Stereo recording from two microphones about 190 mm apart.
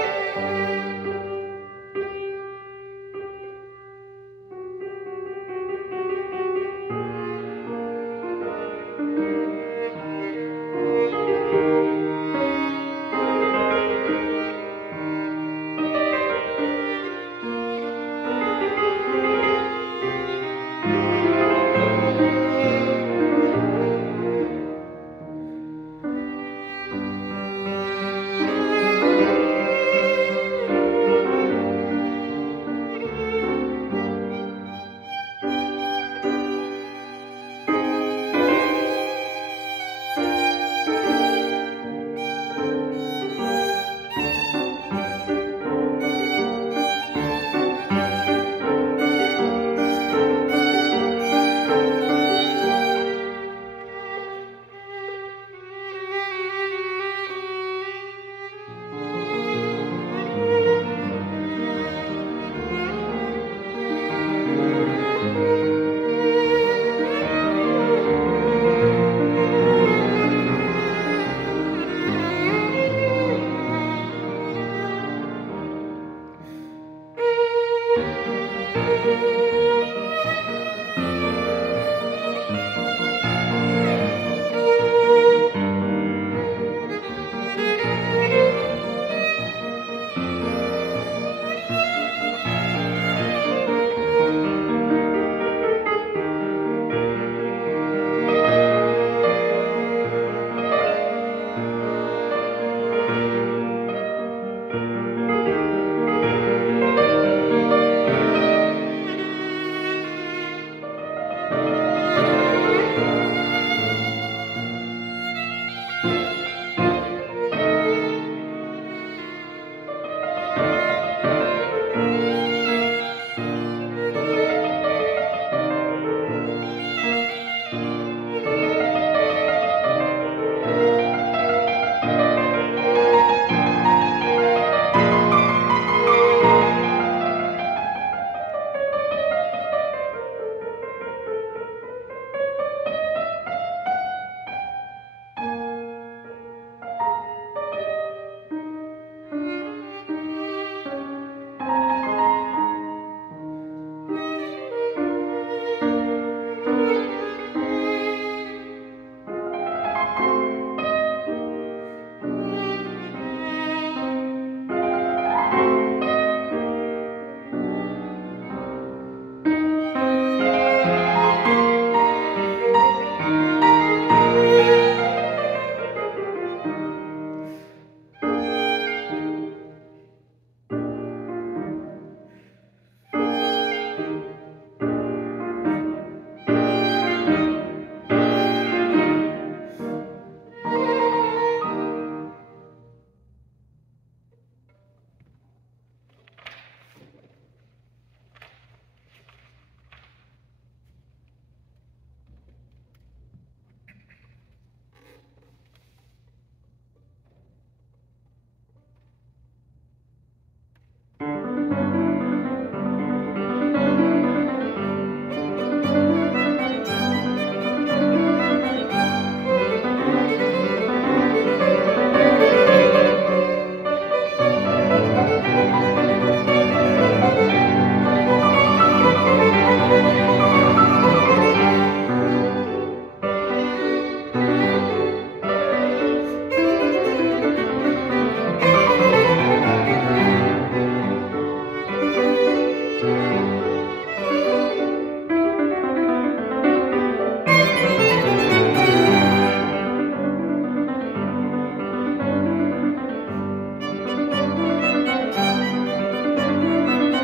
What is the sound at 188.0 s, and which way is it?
Music, 10° right (ahead or behind).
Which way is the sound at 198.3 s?
5° left (ahead or behind).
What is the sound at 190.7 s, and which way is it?
Music, 15° left (ahead or behind).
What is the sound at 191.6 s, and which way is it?
Music, 20° right (ahead or behind).